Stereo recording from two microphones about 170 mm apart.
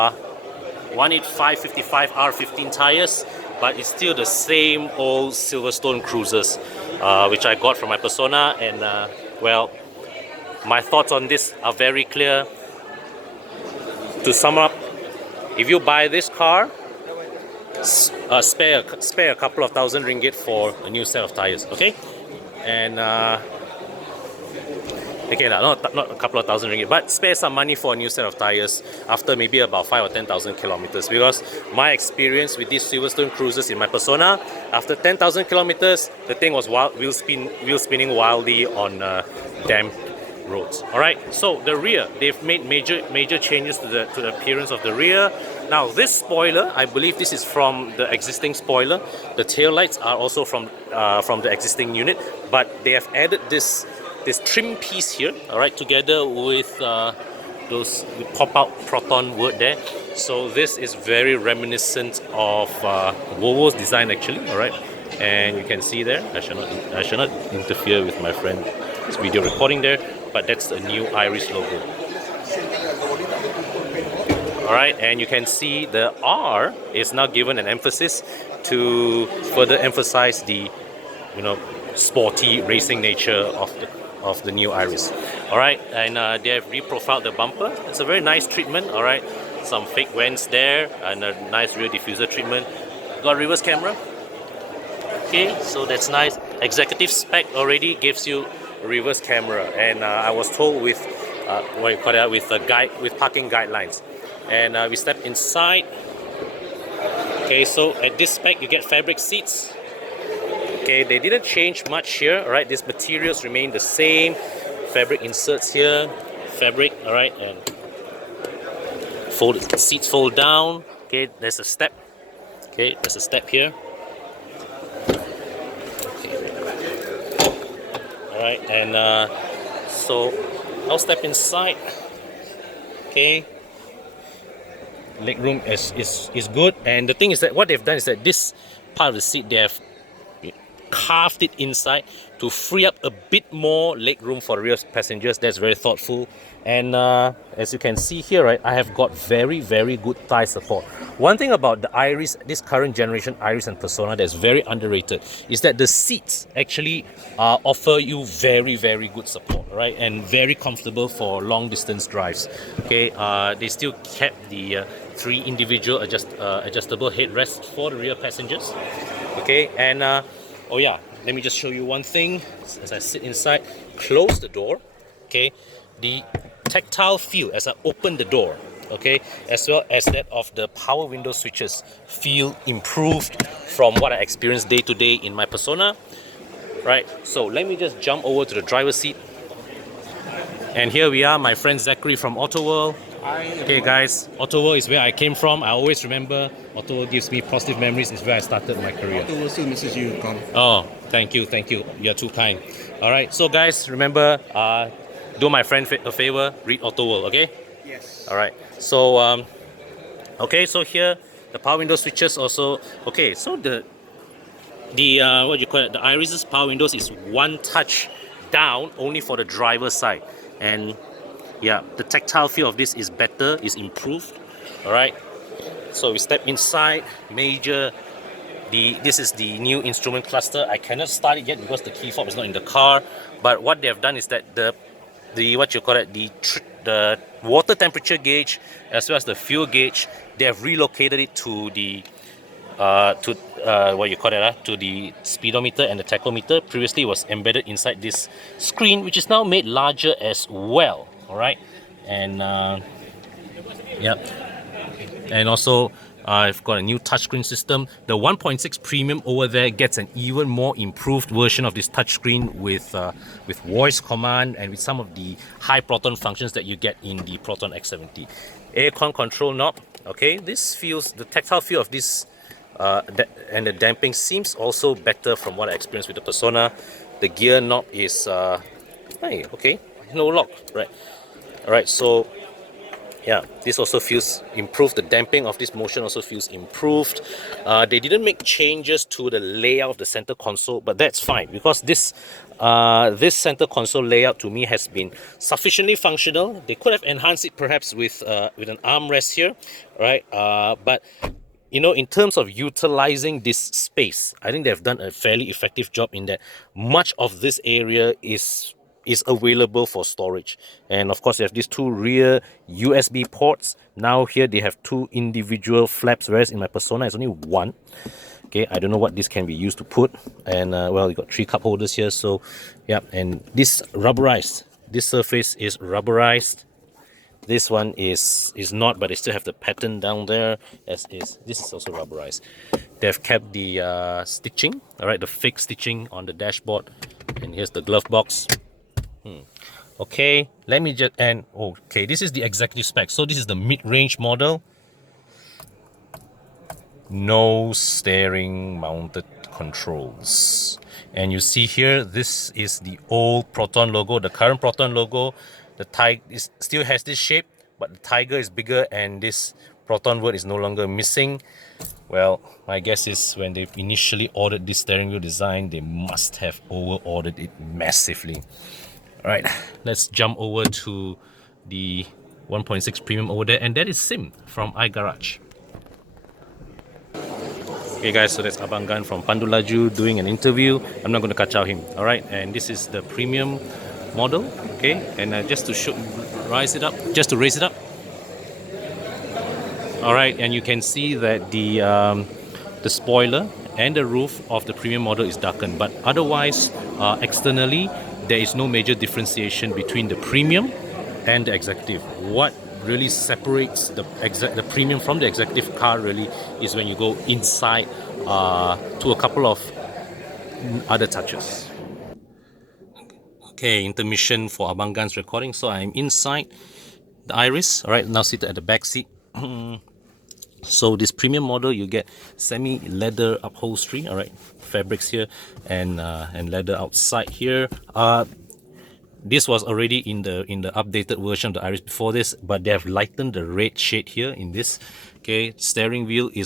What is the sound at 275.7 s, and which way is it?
Speech, 30° left (ahead or behind).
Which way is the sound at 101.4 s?
25° left (ahead or behind).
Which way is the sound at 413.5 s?
5° left (ahead or behind).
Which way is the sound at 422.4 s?
10° left (ahead or behind).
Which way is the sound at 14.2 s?
15° left (ahead or behind).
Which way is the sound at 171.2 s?
75° left (ahead or behind).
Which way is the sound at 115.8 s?
30° left (ahead or behind).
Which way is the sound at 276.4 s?
15° left (ahead or behind).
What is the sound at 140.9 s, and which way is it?
Speech, 40° left (ahead or behind).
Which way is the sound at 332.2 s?
5° left (ahead or behind).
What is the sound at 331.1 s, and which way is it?
Speech, 10° right (ahead or behind).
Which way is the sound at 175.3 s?
50° left (ahead or behind).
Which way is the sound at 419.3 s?
35° left (ahead or behind).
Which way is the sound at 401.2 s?
20° left (ahead or behind).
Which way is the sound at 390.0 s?
Centre (ahead or behind).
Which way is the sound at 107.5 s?
50° left (ahead or behind).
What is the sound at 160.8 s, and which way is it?
Speech, 40° left (ahead or behind).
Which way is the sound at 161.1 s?
25° left (ahead or behind).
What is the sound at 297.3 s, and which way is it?
Speech, 60° left (ahead or behind).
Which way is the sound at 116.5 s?
45° left (ahead or behind).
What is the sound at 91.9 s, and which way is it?
Speech, 10° left (ahead or behind).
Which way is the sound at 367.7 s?
20° left (ahead or behind).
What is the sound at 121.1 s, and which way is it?
Speech, 15° left (ahead or behind).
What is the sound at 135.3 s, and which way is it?
Speech, 90° left.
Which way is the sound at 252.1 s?
30° right (ahead or behind).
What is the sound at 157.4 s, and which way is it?
Speech, 20° left (ahead or behind).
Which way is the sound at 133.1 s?
50° left (ahead or behind).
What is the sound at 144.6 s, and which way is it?
Speech, 15° left (ahead or behind).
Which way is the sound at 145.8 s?
60° left (ahead or behind).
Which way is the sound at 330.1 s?
25° left (ahead or behind).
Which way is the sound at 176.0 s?
30° left (ahead or behind).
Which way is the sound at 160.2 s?
55° left (ahead or behind).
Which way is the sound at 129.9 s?
10° left (ahead or behind).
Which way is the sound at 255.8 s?
5° left (ahead or behind).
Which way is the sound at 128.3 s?
45° left (ahead or behind).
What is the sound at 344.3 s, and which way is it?
Speech, 20° left (ahead or behind).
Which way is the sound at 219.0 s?
20° left (ahead or behind).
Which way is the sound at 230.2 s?
30° left (ahead or behind).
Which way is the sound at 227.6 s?
10° left (ahead or behind).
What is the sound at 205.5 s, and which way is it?
Speech, 10° left (ahead or behind).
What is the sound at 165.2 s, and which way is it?
Speech, 20° left (ahead or behind).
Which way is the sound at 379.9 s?
30° left (ahead or behind).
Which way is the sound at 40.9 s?
5° left (ahead or behind).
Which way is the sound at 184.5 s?
40° left (ahead or behind).